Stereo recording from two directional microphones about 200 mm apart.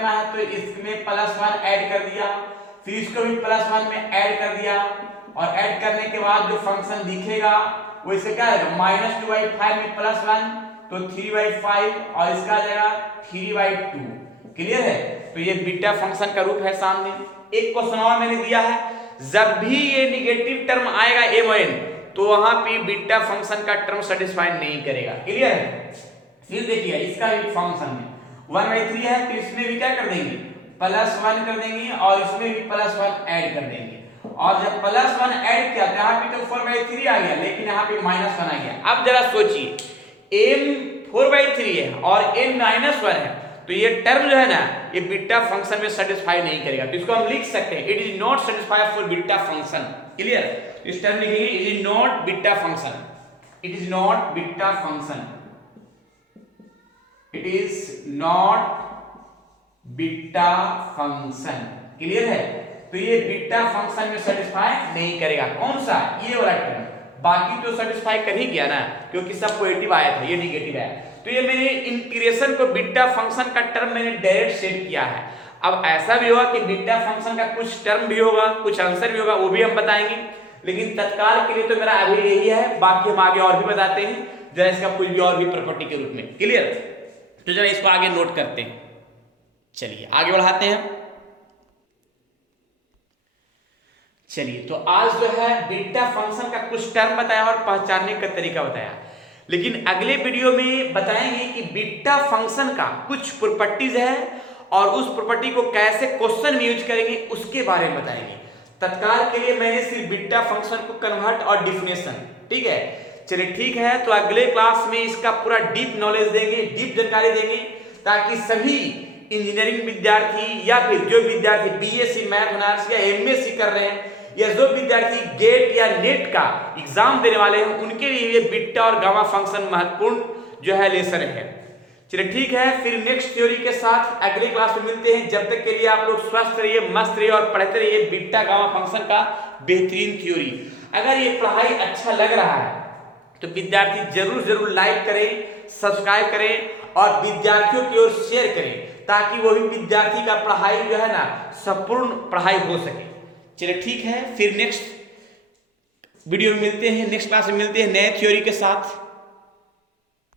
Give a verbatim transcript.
तो इसमें plus one add कर दिया, फिर इसको भी प्लस वन में ऐड कर दिया और ऐड करने के बाद जो फंक्शन दिखेगा वो इसे क्या आएगा माइनस टू बाई फाइव में प्लस वन तो थ्री बाई फाइव और इसका आ जाएगा थ्री बाई टू। क्लियर है? तो ये बीटा फंक्शन का रूप है सामने। एक क्वेश्चन और मैंने दिया है, जब भी ये निगेटिव टर्म आएगा m और n तो वहां पे बीटा फंक्शन का टर्म सेटिस्फाई नहीं करेगा। क्लियर है? फिर देखिए इसका भी फंक्शन है वन बाई थ्री है तो इसमें भी क्या कर देंगे प्लस वन कर देंगे और इसमें भी प्लस वन ऐड कर देंगे और जब प्लस वन ऐड किया तो यहाँ पे तो फोर बाई थ्री आ गया लेकिन यहाँ पे माइनस वन आ गया। अब जरा सोचिए m फोर बाई थ्री है और n माइनस वन है तो ये टर्म जो है ना ये बीटा फंक्शन में सेटिस्फाई नहीं करेगा, तो इसको हम लिख सकते हैं it is not satisfy for beta function. Clear? इस टर्म लिखेंगे it is not beta function, it is not beta function, it is not beta function. Clear है? तो ये बीटा फंक्शन में सेटिस्फाई नहीं करेगा। कौन सा? ये वाला टर्म। बाकी तो सेटिस्फाई कर ही गया ना क्योंकि सब पॉजिटिव आया था, ये नेगेटिव आया। तो ये मैंने इंटीग्रेशन को बीटा फंक्शन का टर्म मैंने डायरेक्ट सेट किया है। अब ऐसा भी होगा कि बीटा फंक्शन का कुछ टर्म भी होगा, कुछ आंसर भी होगा, वो भी हम बताएंगे, लेकिन तत्काल के लिए तो मेरा अभी यही है, बाकी हम आगे और भी बताते हैं जरा इसका कुछ भी और भी प्रॉपर्टी के रूप में। क्लियर? तो जरा इसको आगे नोट करते हैं। चलिए आगे बढ़ाते हैं। चलिए तो आज जो है बीटा फंक्शन का कुछ टर्म बताया और पहचानने का तरीका बताया, लेकिन अगले वीडियो में बताएंगे कि बीटा फंक्शन का कुछ प्रॉपर्टीज है और उस प्रॉपर्टी को कैसे क्वेश्चन में यूज करेंगे उसके बारे में बताएंगे। तत्काल के लिए मैंने सिर्फ बीटा फंक्शन को कन्वर्ट और डिफिनेशन, ठीक है। चलिए ठीक है, तो अगले क्लास में इसका पूरा डीप नॉलेज देंगे, डीप जानकारी देंगे, ताकि सभी इंजीनियरिंग विद्यार्थी या फिर जो विद्यार्थी बीएससी मैथ ऑनर्स या एमएससी कर रहे हैं या जो विद्यार्थी गेट या नेट का एग्जाम देने वाले हैं उनके लिए ये बीटा और गामा फंक्शन महत्वपूर्ण जो है लेसन है। चलिए ठीक है, फिर नेक्स्ट थ्योरी के साथ अगले क्लास में मिलते हैं। जब तक के लिए आप लोग स्वस्थ रहिए, मस्त रहिए और पढ़ते रहिए बीटा गामा फंक्शन का बेहतरीन थ्योरी। अगर ये पढ़ाई अच्छा लग रहा है तो विद्यार्थी जरूर जरूर लाइक करें, सब्सक्राइब करें और विद्यार्थियों की ओर शेयर करें, ताकि वो भी विद्यार्थी का पढ़ाई जो है ना संपूर्ण पढ़ाई हो सके। चलिए ठीक है, फिर नेक्स्ट वीडियो में मिलते हैं, नेक्स्ट क्लास में मिलते हैं नए थ्योरी के साथ।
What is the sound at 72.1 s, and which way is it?
A man's voice, 5° right (ahead or behind).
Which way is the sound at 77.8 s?
5° left (ahead or behind).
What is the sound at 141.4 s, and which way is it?
A woman's voice, 25° right (ahead or behind).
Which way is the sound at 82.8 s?
10° right (ahead or behind).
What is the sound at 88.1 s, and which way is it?
Speech, 40° right (ahead or behind).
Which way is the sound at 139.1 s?
30° right (ahead or behind).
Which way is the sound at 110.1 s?
20° left (ahead or behind).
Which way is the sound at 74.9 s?
Centre (ahead or behind).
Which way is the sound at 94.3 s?
40° right (ahead or behind).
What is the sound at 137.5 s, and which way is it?
A man's voice, 5° right (ahead or behind).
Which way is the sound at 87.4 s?
60° right (ahead or behind).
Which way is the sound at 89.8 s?
40° right (ahead or behind).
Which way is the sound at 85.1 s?
25° right (ahead or behind).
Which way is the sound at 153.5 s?
40° right (ahead or behind).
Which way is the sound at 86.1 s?
45° right (ahead or behind).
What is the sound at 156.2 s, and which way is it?
Speech, 35° right (ahead or behind).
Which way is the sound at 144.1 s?
10° left (ahead or behind).